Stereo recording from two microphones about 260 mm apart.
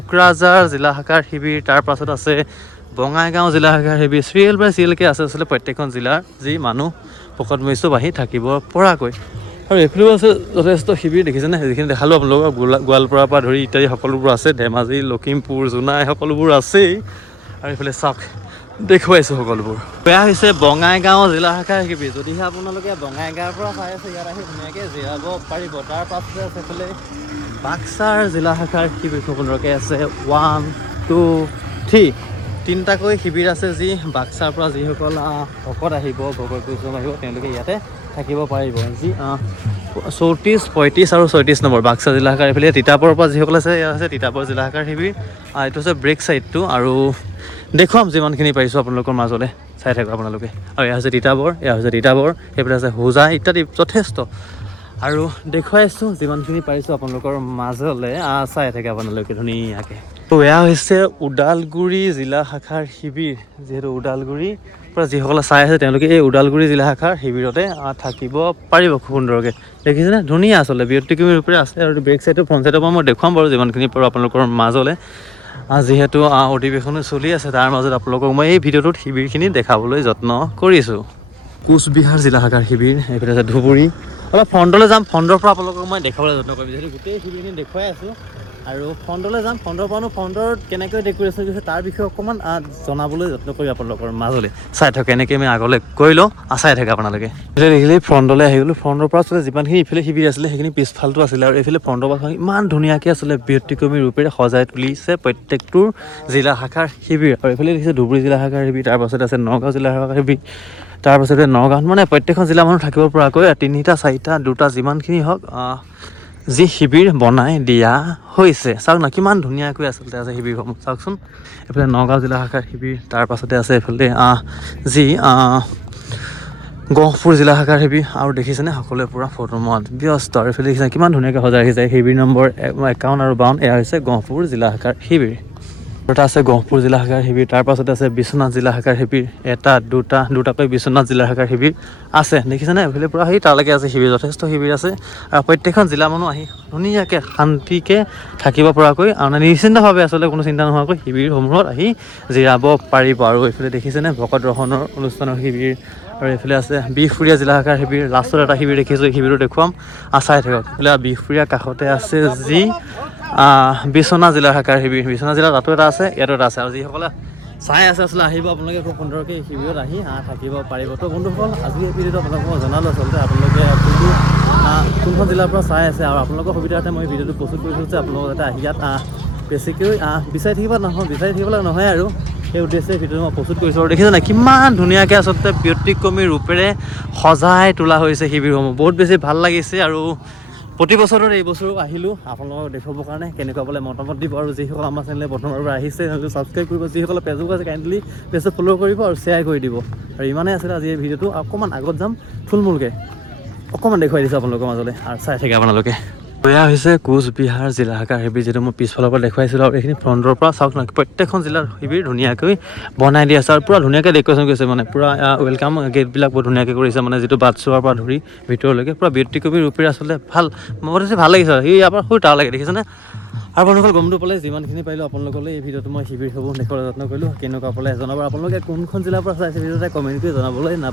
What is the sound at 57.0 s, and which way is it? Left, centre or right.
A man's voice, centre.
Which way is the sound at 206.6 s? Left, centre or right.
Centre.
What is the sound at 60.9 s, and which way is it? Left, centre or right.
A man's voice, centre.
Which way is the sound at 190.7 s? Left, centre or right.
Right.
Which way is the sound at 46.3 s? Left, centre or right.
Centre.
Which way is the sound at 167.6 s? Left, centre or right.
Right.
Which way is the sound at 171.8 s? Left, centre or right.
Centre.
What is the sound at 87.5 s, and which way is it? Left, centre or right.
Speech, right.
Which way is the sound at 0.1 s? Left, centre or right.
Centre.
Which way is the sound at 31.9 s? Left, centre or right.
Centre.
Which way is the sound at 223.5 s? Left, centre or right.
Right.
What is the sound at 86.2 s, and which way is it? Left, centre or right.
Speech, right.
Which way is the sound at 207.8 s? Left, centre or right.
Centre.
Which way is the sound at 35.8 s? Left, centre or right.
Centre.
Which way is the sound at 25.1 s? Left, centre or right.
Centre.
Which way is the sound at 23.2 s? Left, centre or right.
Centre.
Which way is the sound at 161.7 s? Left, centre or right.
Centre.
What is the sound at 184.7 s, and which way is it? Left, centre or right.
Speech, centre.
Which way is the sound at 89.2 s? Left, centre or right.
Centre.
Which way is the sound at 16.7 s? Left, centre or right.
Centre.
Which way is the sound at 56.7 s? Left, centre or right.
Left.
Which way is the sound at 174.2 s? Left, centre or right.
Centre.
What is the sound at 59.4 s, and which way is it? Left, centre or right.
Speech, centre.